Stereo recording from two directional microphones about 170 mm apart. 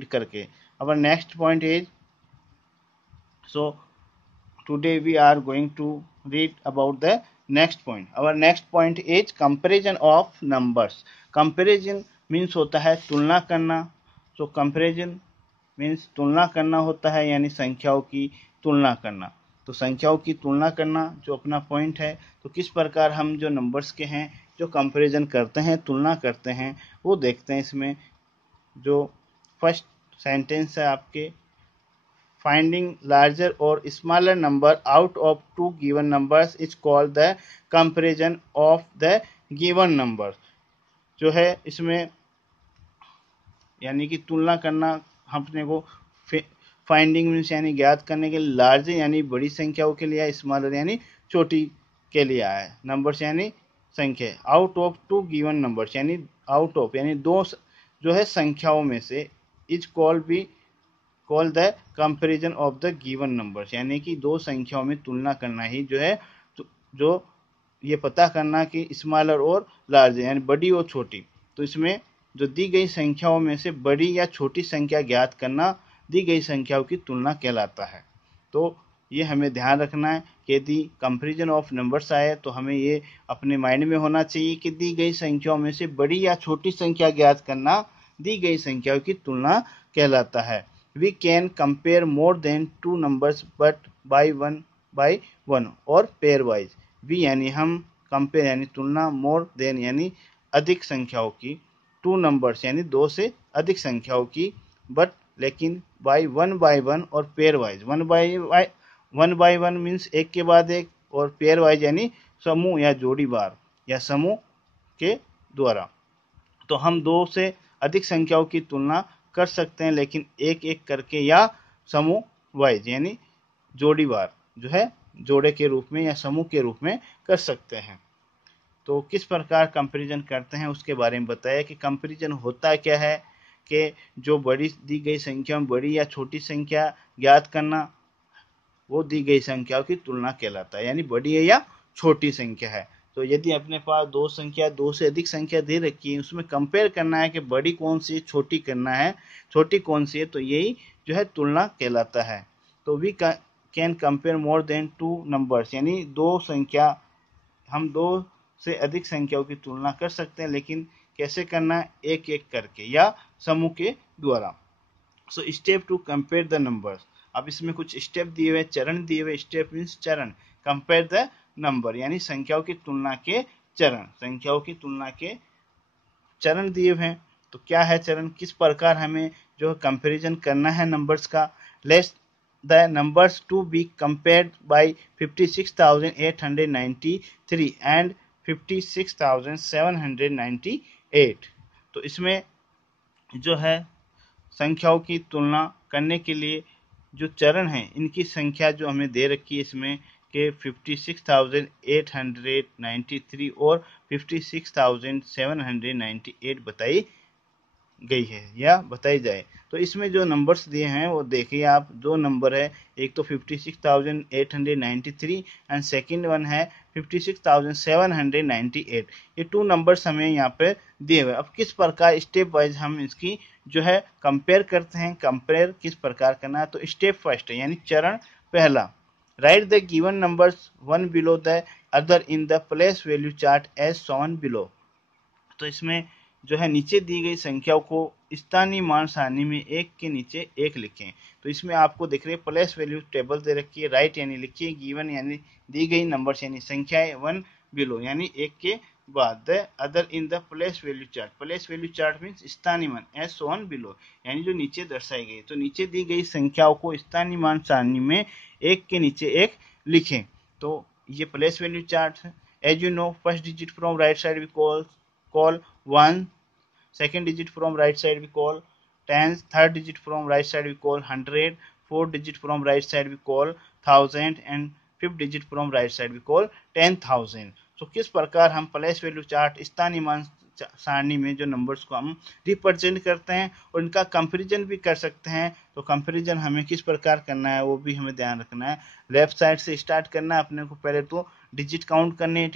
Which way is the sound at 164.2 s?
15° right (ahead or behind).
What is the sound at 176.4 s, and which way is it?
Speech, 10° right (ahead or behind).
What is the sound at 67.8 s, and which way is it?
Speech, 10° right (ahead or behind).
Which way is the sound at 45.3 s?
Centre (ahead or behind).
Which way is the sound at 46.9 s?
5° right (ahead or behind).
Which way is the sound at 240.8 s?
10° right (ahead or behind).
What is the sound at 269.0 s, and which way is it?
Speech, 10° right (ahead or behind).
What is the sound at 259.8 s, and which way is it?
Speech, 10° right (ahead or behind).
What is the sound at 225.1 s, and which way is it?
Speech, 10° right (ahead or behind).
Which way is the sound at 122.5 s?
Centre (ahead or behind).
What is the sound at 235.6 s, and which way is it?
Speech, 10° left (ahead or behind).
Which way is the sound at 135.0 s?
Centre (ahead or behind).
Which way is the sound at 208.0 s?
Centre (ahead or behind).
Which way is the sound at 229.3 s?
10° right (ahead or behind).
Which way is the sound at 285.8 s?
20° right (ahead or behind).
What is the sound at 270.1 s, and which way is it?
Speech, 5° right (ahead or behind).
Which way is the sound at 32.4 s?
10° right (ahead or behind).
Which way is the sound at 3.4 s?
10° left (ahead or behind).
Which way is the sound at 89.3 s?
15° right (ahead or behind).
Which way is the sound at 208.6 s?
10° right (ahead or behind).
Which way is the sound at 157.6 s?
15° left (ahead or behind).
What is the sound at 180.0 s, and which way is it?
Speech, 10° right (ahead or behind).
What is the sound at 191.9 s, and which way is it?
Speech, centre (ahead or behind).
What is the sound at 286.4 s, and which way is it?
Speech, 30° right (ahead or behind).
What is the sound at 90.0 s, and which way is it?
Speech, 10° right (ahead or behind).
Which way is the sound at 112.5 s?
5° left (ahead or behind).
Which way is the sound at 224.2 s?
10° right (ahead or behind).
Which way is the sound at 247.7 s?
5° right (ahead or behind).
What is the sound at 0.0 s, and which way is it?
Speech, 5° right (ahead or behind).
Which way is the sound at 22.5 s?
Centre (ahead or behind).